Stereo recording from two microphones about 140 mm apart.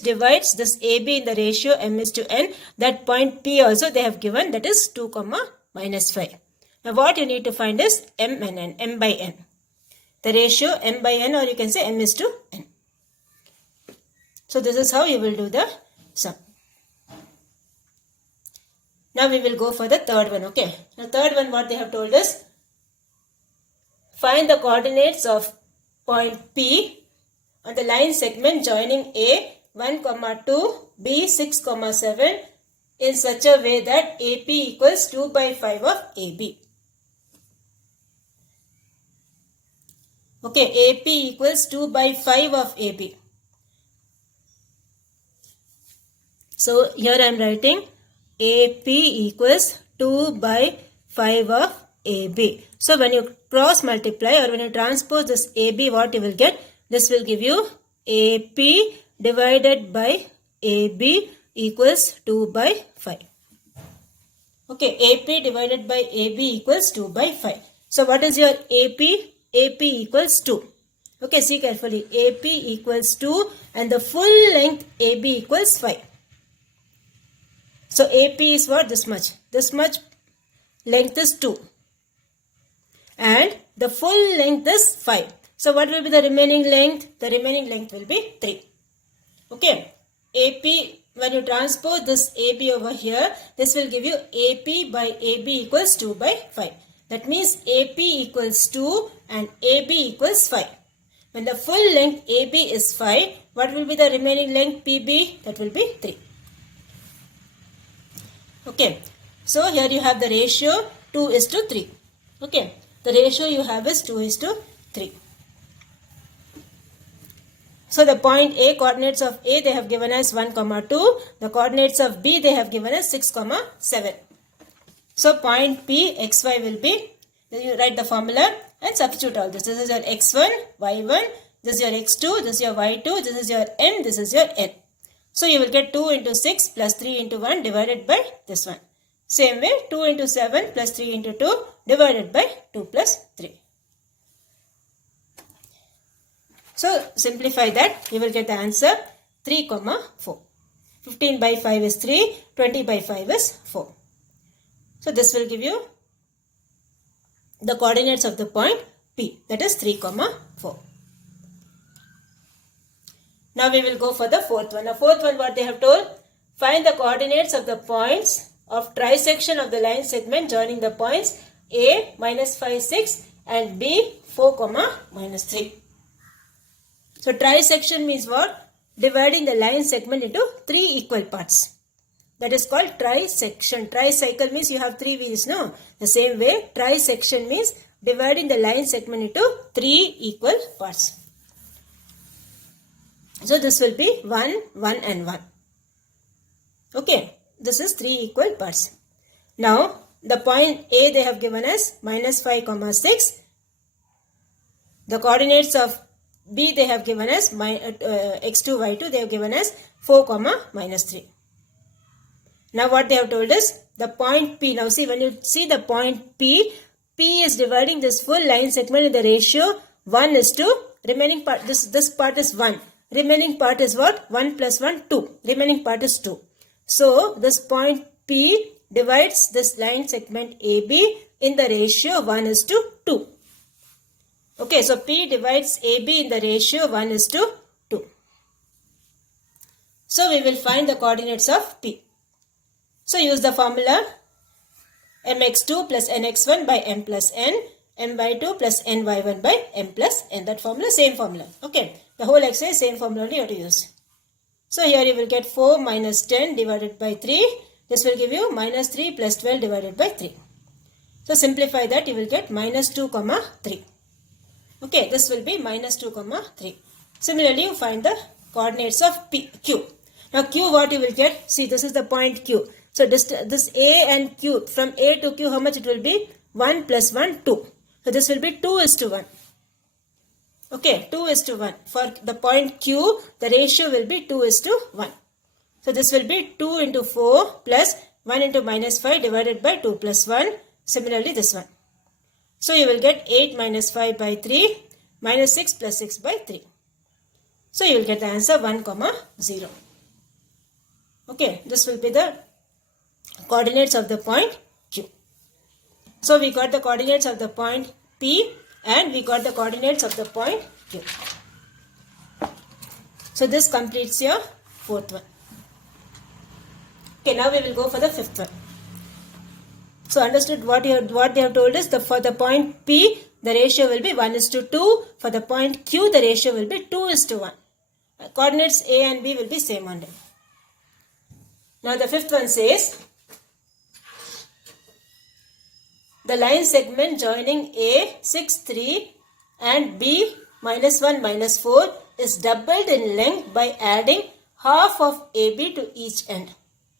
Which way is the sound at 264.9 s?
30° left (ahead or behind).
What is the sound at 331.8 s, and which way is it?
A woman's voice, 20° left (ahead or behind).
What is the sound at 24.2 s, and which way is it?
A woman's voice, 10° left (ahead or behind).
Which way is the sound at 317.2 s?
20° left (ahead or behind).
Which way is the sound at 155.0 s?
30° left (ahead or behind).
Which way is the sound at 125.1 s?
25° left (ahead or behind).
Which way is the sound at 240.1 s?
35° left (ahead or behind).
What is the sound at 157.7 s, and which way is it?
A woman's voice, 30° left (ahead or behind).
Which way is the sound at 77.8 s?
20° left (ahead or behind).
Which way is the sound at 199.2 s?
20° left (ahead or behind).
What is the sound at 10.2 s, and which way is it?
Speech, 20° left (ahead or behind).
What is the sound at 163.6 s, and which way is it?
A woman's voice, 30° left (ahead or behind).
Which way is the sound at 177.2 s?
30° left (ahead or behind).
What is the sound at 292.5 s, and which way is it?
Speech, 25° left (ahead or behind).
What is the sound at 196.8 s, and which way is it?
A woman's voice, 25° left (ahead or behind).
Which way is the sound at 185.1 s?
20° left (ahead or behind).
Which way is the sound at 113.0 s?
35° left (ahead or behind).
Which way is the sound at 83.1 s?
20° left (ahead or behind).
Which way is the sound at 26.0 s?
20° left (ahead or behind).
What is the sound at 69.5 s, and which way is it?
A woman's voice, 20° left (ahead or behind).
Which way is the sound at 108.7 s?
30° left (ahead or behind).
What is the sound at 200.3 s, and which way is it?
A woman's voice, 25° left (ahead or behind).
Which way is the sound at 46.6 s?
20° left (ahead or behind).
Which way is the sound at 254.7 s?
25° left (ahead or behind).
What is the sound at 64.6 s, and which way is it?
A woman's voice, 40° left (ahead or behind).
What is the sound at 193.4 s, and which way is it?
A woman's voice, 25° left (ahead or behind).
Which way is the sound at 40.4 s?
30° left (ahead or behind).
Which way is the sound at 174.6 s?
25° left (ahead or behind).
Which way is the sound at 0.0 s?
Centre (ahead or behind).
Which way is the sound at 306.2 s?
30° left (ahead or behind).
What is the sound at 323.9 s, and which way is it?
A woman's voice, 15° left (ahead or behind).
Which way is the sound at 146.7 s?
20° left (ahead or behind).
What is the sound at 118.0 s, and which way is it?
A woman's voice, 25° left (ahead or behind).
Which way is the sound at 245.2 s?
30° left (ahead or behind).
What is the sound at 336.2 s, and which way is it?
A woman's voice, 20° left (ahead or behind).